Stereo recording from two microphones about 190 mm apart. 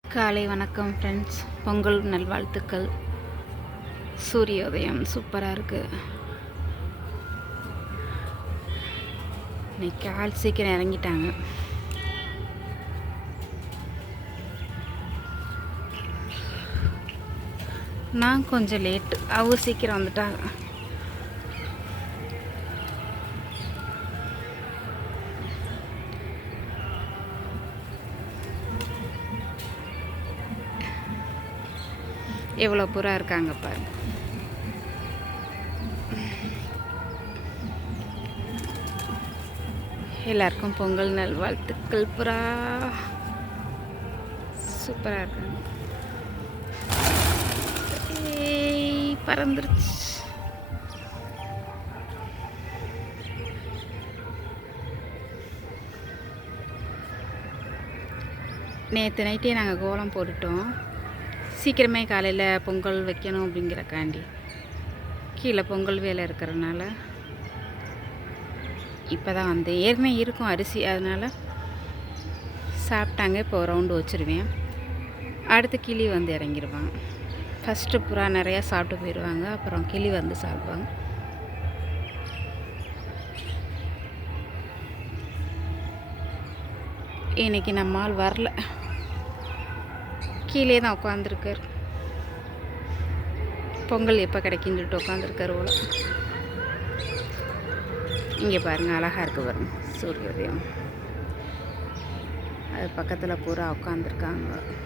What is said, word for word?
காலை வணக்கம் ஃப்ரெண்ட்ஸ், பொங்கல் நல்வாழ்த்துக்கள். சூரியோதயம் சூப்பராக இருக்குது. இன்னைக்கு ஆள் சீக்கிரம் இறங்கிட்டாங்க. நான் கொஞ்சம் லேட்டு, அவங்க சீக்கிரம் வந்துட்டாங்க. எவ்வளோ புறா இருக்காங்க பாருங்க. எல்லாருக்கும் பொங்கல் நல்வாழ்த்துக்கள். புறா சூப்பராக இருக்காங்க. பறந்துருச்சு. நேற்று நைட்டே நாங்கள் கோலம் போட்டுட்டோம். சீக்கிரமே காலையில் பொங்கல் வைக்கணும் அப்படிங்கிறக்காண்டி கீழே பொங்கல் வேலை இருக்கிறதுனால இப்போ தான் வந்து ஏற்கனவே இருக்கும் அரிசி, அதனால் சாப்பிட்டாங்க. இப்போ ரவுண்டு வச்சுருவேன். அடுத்து கிளி வந்து இறங்கிடுவாங்க. ஃபஸ்ட்டு புறா நிறையா சாப்பிட்டு போயிடுவாங்க, அப்புறம் கிளி வந்து சாப்பிடுவாங்க. இன்றைக்கி நம்ம ஆள் வரல, கீழே தான் உட்காந்துருக்கார். பொங்கல் எப்போ கிடைக்குன்னு சொல்லிட்டு உட்காந்துருக்கார் போல. இங்கே பாருங்கள், அழகாக இருக்குது பாருங்க சூரியோதயம். அது பக்கத்தில் பூரா உட்காந்துருக்காங்க.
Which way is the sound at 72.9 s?
Centre (ahead or behind).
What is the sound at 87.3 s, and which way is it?
Speech, 5° right (ahead or behind).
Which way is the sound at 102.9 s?
15° left (ahead or behind).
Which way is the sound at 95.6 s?
45° left (ahead or behind).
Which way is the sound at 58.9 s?
Centre (ahead or behind).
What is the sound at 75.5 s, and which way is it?
A woman's voice, 5° left (ahead or behind).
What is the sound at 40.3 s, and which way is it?
Speech, centre (ahead or behind).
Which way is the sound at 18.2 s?
5° left (ahead or behind).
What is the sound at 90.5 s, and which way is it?
Speech, centre (ahead or behind).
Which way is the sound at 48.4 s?
Centre (ahead or behind).